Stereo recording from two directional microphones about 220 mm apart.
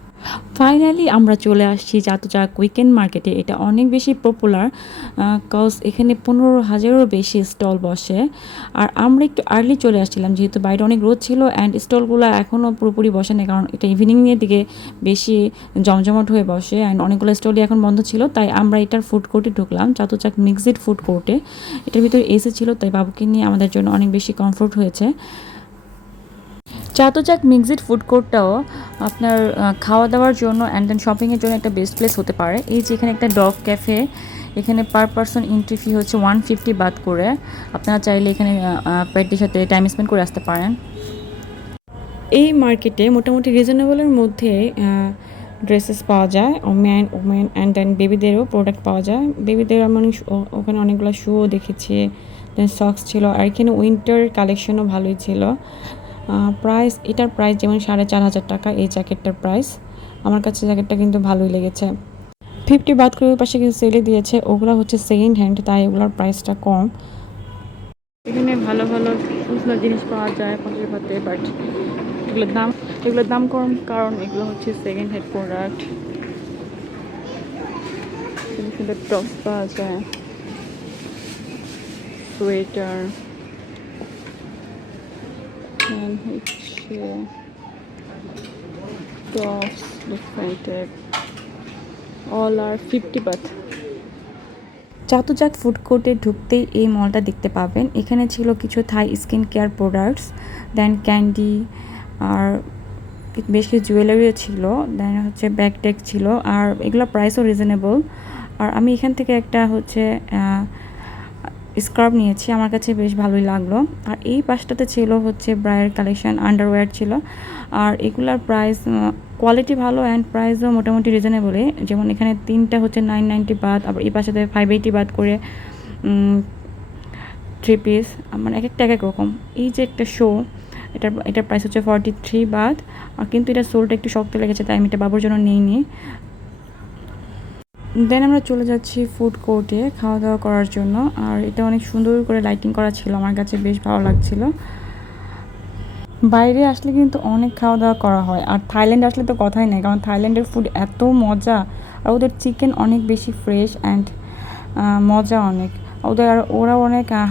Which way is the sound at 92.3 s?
15° left (ahead or behind).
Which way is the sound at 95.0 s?
20° left (ahead or behind).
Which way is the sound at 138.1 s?
15° left (ahead or behind).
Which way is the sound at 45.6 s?
35° left (ahead or behind).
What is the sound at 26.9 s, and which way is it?
Speech, 20° left (ahead or behind).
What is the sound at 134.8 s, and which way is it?
A woman's voice, 10° left (ahead or behind).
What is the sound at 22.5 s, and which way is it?
Speech, 20° left (ahead or behind).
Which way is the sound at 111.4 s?
10° left (ahead or behind).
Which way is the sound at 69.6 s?
10° right (ahead or behind).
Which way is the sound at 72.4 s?
20° right (ahead or behind).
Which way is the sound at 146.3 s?
15° left (ahead or behind).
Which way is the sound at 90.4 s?
10° left (ahead or behind).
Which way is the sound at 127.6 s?
5° left (ahead or behind).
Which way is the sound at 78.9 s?
10° left (ahead or behind).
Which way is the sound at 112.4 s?
10° left (ahead or behind).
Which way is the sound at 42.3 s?
40° left (ahead or behind).